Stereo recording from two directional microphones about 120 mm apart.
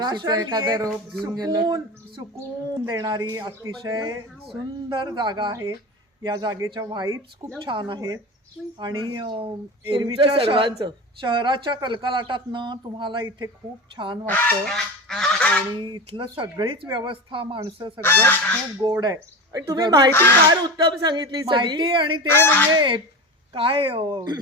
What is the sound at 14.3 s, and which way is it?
Goose, 15° left (ahead or behind).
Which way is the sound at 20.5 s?
35° right (ahead or behind).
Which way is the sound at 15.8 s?
40° right (ahead or behind).